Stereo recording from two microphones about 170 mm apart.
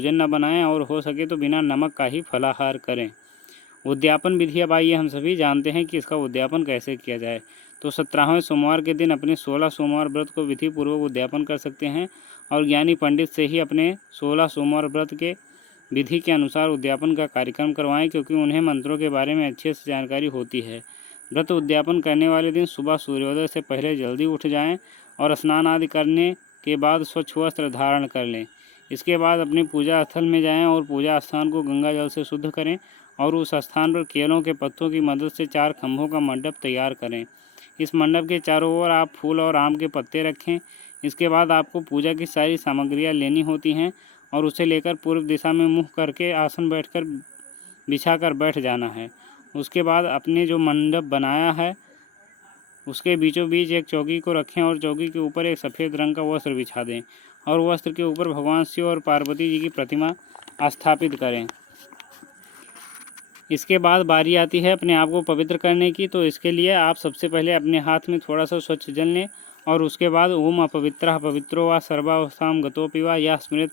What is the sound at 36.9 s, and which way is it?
Speech, 45° left (ahead or behind).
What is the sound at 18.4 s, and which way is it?
Speech, 45° left (ahead or behind).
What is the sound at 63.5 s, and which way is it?
Speech, 40° left (ahead or behind).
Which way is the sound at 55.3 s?
45° left (ahead or behind).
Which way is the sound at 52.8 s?
40° left (ahead or behind).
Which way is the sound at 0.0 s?
40° left (ahead or behind).